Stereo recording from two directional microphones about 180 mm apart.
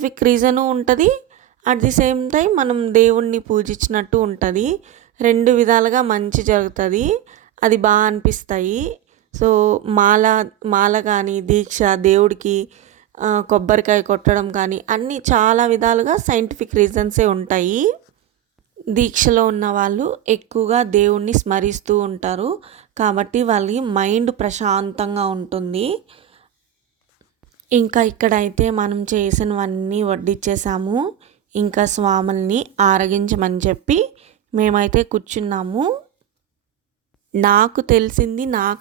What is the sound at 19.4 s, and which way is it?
Speech, 45° right (ahead or behind).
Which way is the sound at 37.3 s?
50° right (ahead or behind).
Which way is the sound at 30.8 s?
25° right (ahead or behind).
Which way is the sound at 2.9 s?
45° right (ahead or behind).